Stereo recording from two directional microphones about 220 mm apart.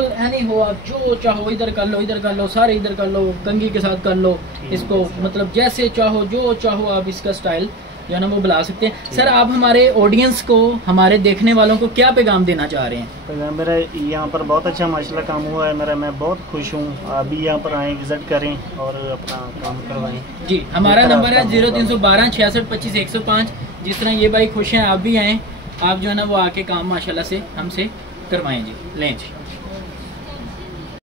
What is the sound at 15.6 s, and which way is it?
Speech, 15° right (ahead or behind).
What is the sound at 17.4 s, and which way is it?
Speech, 10° right (ahead or behind).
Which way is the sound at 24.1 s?
40° right (ahead or behind).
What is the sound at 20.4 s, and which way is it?
Speech, 60° right (ahead or behind).